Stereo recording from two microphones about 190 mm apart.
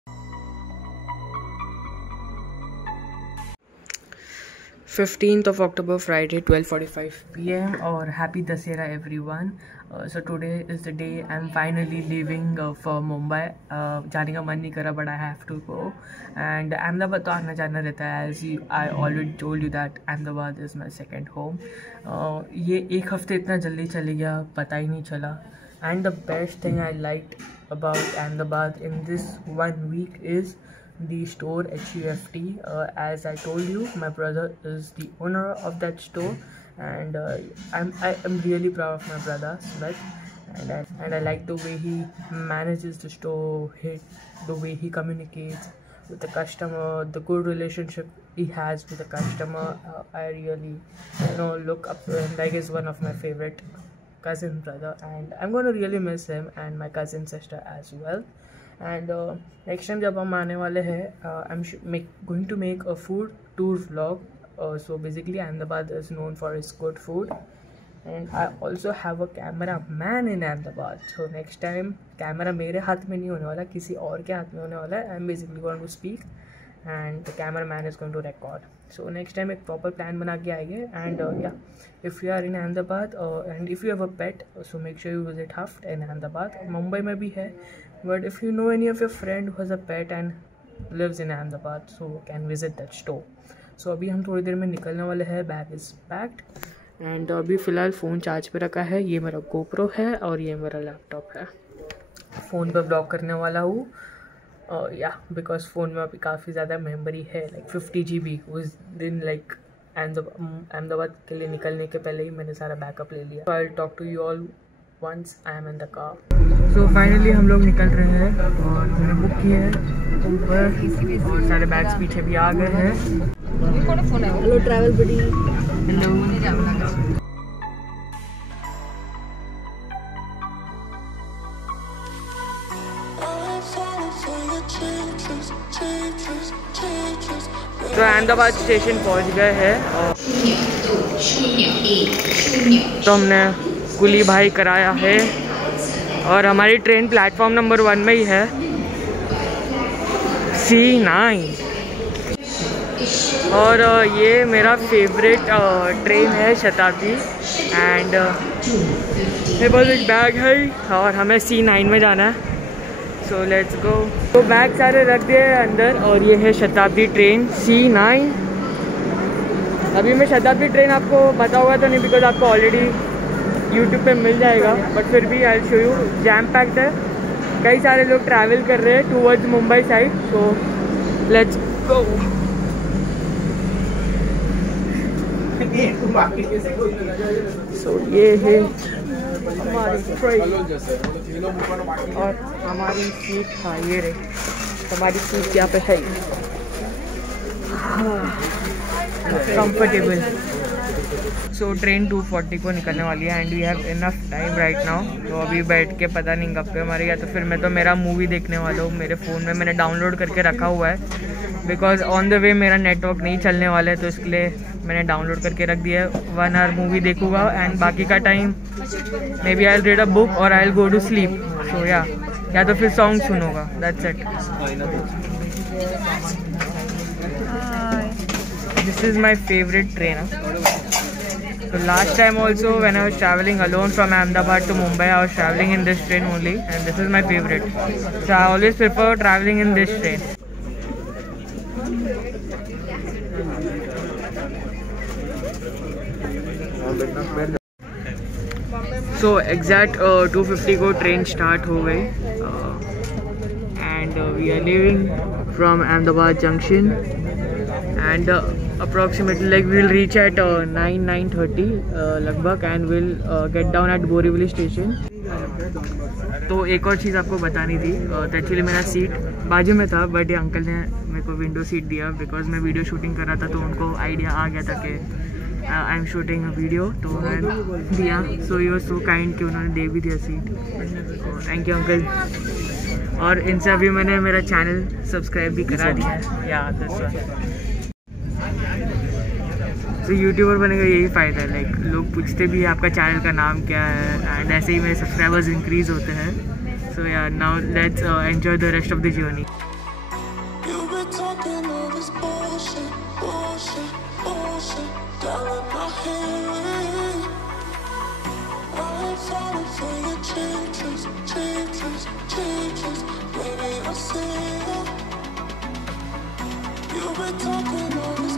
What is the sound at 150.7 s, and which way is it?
Speech, 15° right (ahead or behind).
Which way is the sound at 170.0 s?
25° right (ahead or behind).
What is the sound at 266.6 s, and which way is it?
Speech, 10° right (ahead or behind).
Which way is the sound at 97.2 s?
20° right (ahead or behind).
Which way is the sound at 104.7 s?
20° right (ahead or behind).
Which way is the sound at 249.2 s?
Centre (ahead or behind).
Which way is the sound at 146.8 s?
15° right (ahead or behind).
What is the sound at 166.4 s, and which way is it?
Speech, 5° right (ahead or behind).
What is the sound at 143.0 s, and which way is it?
Speech, 10° right (ahead or behind).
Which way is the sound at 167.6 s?
20° right (ahead or behind).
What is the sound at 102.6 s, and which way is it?
Speech, 15° right (ahead or behind).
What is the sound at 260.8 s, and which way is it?
Speech, centre (ahead or behind).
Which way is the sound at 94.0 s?
15° right (ahead or behind).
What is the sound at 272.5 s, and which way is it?
Speech, 5° right (ahead or behind).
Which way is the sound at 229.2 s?
15° right (ahead or behind).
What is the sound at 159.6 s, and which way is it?
Speech, centre (ahead or behind).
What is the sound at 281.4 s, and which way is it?
Speech, 20° right (ahead or behind).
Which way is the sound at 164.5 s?
15° right (ahead or behind).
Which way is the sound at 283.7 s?
5° right (ahead or behind).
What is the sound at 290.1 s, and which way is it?
Speech, 10° right (ahead or behind).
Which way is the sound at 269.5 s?
20° right (ahead or behind).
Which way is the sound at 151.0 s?
Centre (ahead or behind).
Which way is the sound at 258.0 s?
5° right (ahead or behind).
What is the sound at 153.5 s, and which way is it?
Speech, 10° right (ahead or behind).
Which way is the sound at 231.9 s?
15° right (ahead or behind).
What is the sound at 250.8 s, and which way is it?
Speech, centre (ahead or behind).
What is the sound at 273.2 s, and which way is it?
Speech, 5° right (ahead or behind).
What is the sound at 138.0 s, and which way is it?
Speech, centre (ahead or behind).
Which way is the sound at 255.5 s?
50° left (ahead or behind).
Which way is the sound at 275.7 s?
5° right (ahead or behind).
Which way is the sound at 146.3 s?
Centre (ahead or behind).